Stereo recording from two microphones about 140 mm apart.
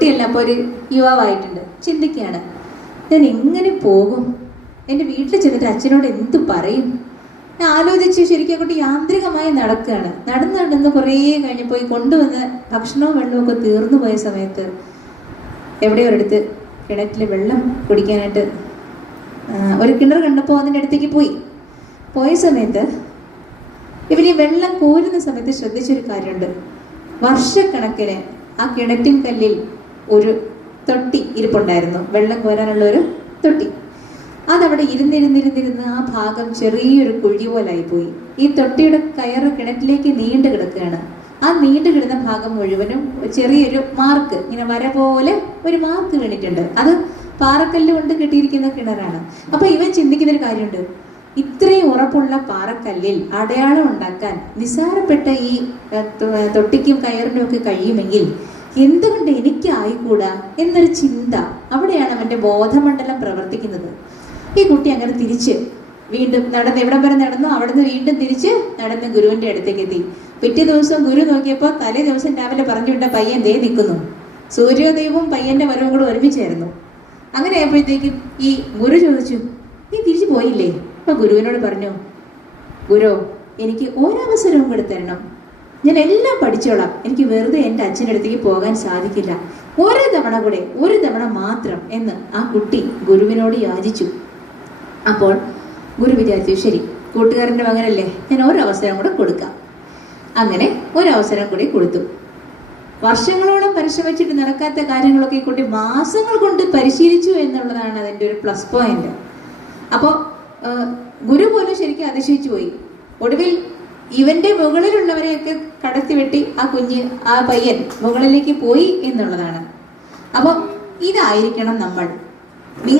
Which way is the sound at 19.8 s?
50° left (ahead or behind).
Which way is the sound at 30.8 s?
50° left (ahead or behind).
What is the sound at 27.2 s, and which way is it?
A woman's voice, 50° left (ahead or behind).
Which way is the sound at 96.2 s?
55° left (ahead or behind).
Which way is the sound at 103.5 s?
55° left (ahead or behind).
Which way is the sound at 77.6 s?
50° left (ahead or behind).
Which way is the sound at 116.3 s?
50° left (ahead or behind).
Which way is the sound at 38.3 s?
55° left (ahead or behind).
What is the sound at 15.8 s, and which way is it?
A woman's voice, 50° left (ahead or behind).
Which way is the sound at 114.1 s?
60° left (ahead or behind).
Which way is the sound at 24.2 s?
50° left (ahead or behind).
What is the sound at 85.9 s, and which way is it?
A woman's voice, 50° left (ahead or behind).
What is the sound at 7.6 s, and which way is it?
A woman's voice, 50° left (ahead or behind).